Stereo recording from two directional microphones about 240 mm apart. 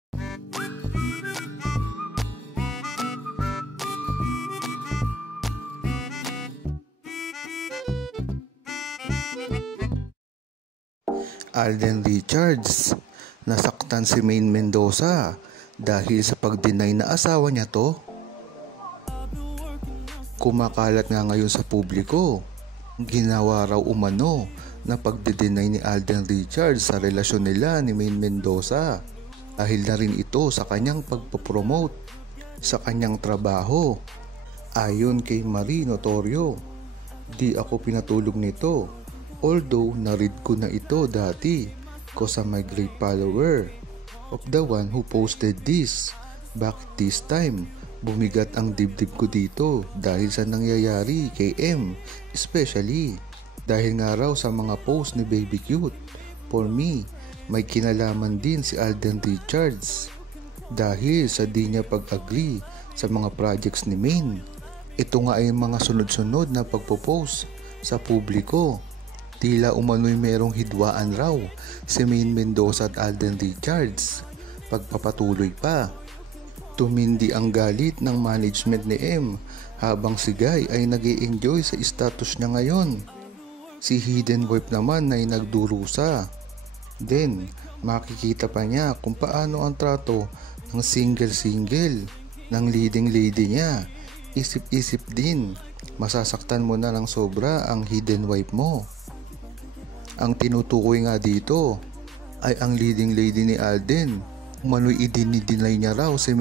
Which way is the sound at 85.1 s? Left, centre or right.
Right.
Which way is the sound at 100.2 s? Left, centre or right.
Right.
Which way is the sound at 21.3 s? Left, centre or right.
Right.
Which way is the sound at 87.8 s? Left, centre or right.
Right.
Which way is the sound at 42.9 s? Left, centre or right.
Right.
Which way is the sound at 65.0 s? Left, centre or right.
Right.